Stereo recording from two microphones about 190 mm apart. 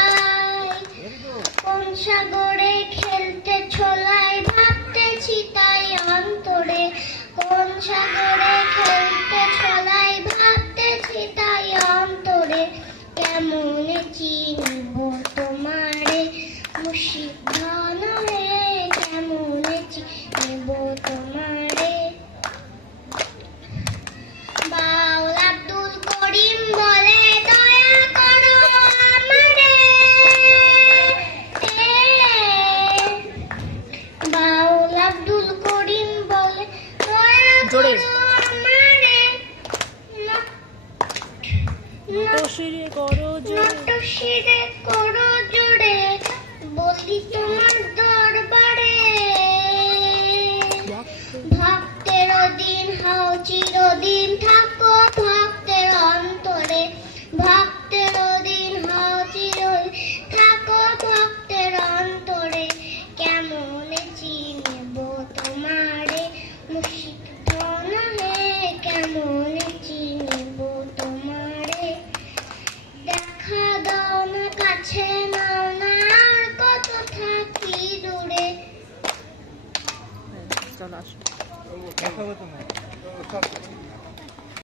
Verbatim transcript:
কোন সাগরে খেলতে ছোলাই ভাবতেছি তাই অন্তরে কোন সাগরে খেলতে ছোলাই ভাবতেছি তাই অন্তরে কেমনে চিনব তোমারে মুর্শিদ ধনরে কেমনে চিনব তোমারে বাউল আব্দুল করিম বলে দয়া করো আমারে বাউল আব্দুল করিম বলে দয়া করো আমারে নটশিরে করো জোরে নটশিরে করো জোরে বলি তোমার দরবারে ভক্তের দিন হও চিরদিন থাকো ভক্তের অন্তরে ভক্তের দিন হও চিরদিন থাকো ভক্তের অন্তরে কেমনে চিনব তোমারে মুর্শিদ ধনরে কেমনে চিনব তোমারে দেখা দাও না কাছে নাও না আর কত থাকি দূরে চল আসো কথা বলতে না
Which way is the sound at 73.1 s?
40° left (ahead or behind).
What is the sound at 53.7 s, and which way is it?
Child singing, 40° left (ahead or behind).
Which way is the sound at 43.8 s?
40° left (ahead or behind).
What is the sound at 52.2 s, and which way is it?
Child singing, 40° left (ahead or behind).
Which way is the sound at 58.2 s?
40° left (ahead or behind).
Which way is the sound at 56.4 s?
40° left (ahead or behind).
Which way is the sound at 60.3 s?
40° left (ahead or behind).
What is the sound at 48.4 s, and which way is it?
Child singing, 40° left (ahead or behind).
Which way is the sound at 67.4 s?
35° left (ahead or behind).